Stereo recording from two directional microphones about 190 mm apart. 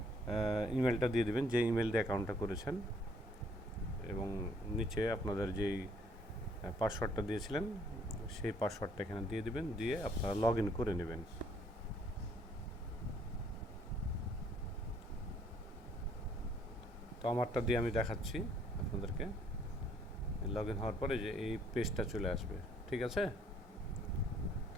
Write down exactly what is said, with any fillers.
ইমেলটা দিয়ে দেবেন, যে ইমেল দিয়ে অ্যাকাউন্টটা করেছেন, এবং নিচে আপনাদের যেই পাসওয়ার্ডটা দিয়েছিলেন সেই পাসওয়ার্ডটা এখানে দিয়ে দেবেন, দিয়ে আপনারা লগ ইন করে নেবেন। তো আমারটা দিয়ে আমি দেখাচ্ছি আপনাদেরকে। লগ ইন হওয়ার পরে যে এই পেজটা চলে আসবে, ঠিক আছে।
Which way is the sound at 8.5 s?
20° left (ahead or behind).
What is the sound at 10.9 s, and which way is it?
Speech, 20° left (ahead or behind).